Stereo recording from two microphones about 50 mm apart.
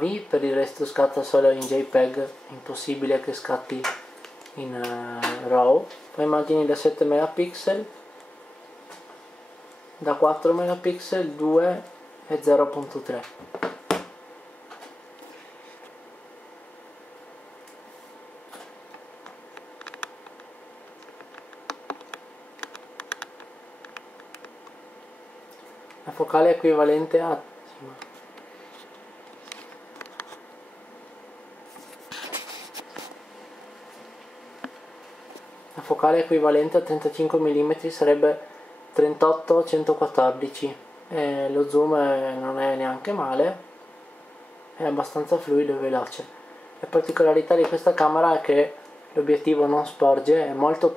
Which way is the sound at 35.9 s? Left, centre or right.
Centre.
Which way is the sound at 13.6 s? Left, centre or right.
Centre.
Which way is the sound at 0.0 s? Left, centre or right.
Left.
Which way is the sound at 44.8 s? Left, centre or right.
Left.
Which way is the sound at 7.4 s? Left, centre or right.
Centre.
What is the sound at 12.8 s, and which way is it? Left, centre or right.
Speech, centre.